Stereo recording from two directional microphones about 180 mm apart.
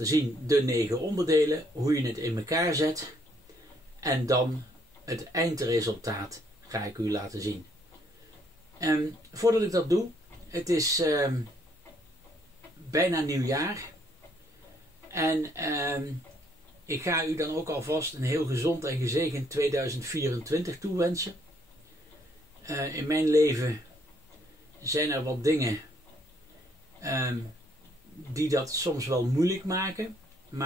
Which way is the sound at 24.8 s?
15° right (ahead or behind).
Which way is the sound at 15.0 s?
15° right (ahead or behind).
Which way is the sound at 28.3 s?
20° right (ahead or behind).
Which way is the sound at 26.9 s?
15° right (ahead or behind).